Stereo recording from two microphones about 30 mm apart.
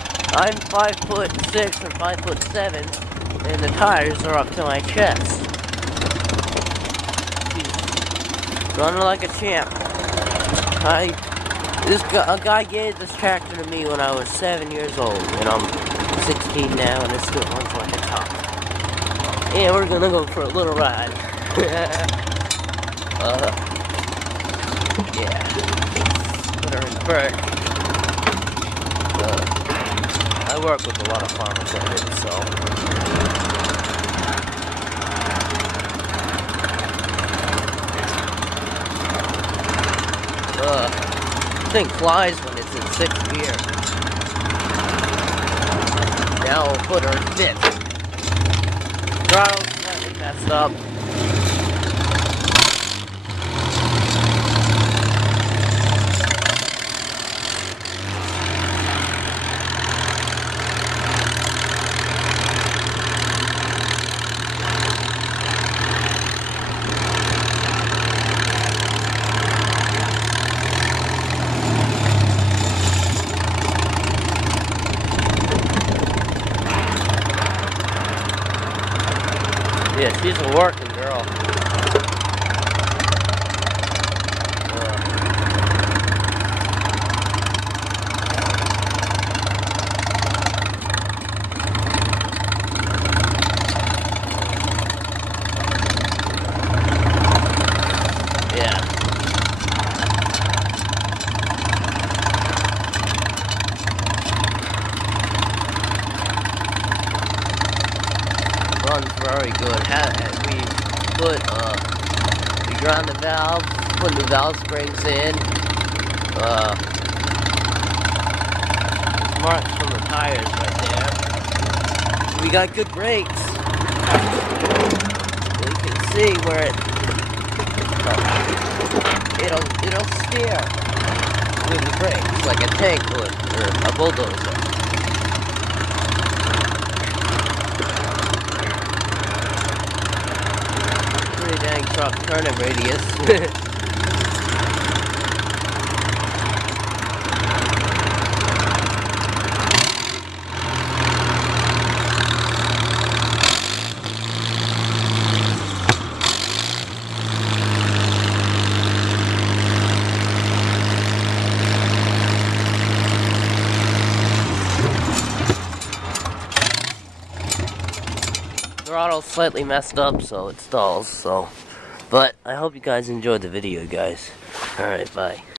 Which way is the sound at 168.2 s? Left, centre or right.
Centre.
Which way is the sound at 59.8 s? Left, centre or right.
Left.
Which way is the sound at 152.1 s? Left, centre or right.
Centre.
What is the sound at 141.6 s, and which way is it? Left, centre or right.
Engine, left.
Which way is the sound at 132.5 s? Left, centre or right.
Centre.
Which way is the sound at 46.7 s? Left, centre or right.
Right.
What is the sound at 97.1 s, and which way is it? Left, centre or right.
Vehicle, right.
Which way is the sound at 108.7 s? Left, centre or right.
Right.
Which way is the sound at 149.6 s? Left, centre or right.
Right.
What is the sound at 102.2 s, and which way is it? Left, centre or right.
Vehicle, right.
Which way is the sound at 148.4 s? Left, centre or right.
Centre.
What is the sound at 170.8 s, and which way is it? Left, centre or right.
Speech, left.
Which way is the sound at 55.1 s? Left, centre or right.
Centre.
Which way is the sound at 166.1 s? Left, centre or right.
Centre.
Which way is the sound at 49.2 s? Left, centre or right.
Right.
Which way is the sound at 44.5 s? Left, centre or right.
Right.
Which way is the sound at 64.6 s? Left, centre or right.
Centre.